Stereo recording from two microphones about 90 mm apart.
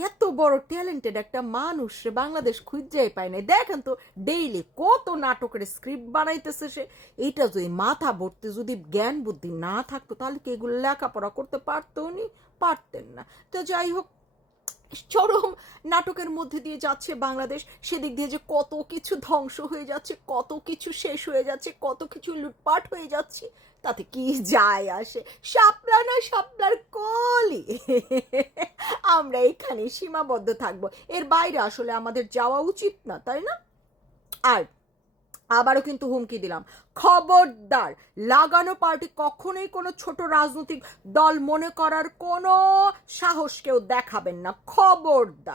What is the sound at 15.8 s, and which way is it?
Speech, 40° right (ahead or behind).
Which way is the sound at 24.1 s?
35° right (ahead or behind).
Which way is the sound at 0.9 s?
30° right (ahead or behind).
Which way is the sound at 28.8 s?
40° right (ahead or behind).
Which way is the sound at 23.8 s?
55° right (ahead or behind).